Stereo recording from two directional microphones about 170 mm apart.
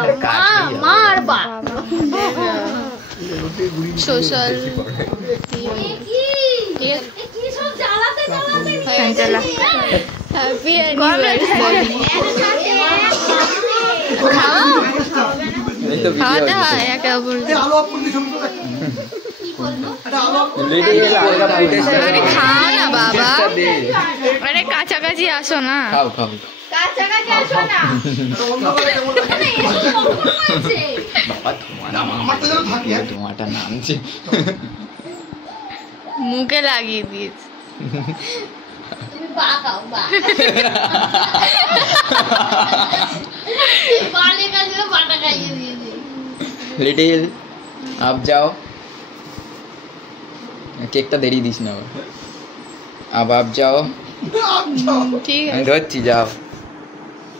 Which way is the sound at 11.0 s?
15° right (ahead or behind).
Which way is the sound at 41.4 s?
15° right (ahead or behind).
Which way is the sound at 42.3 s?
30° left (ahead or behind).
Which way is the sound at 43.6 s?
10° right (ahead or behind).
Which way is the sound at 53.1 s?
35° left (ahead or behind).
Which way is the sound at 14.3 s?
20° right (ahead or behind).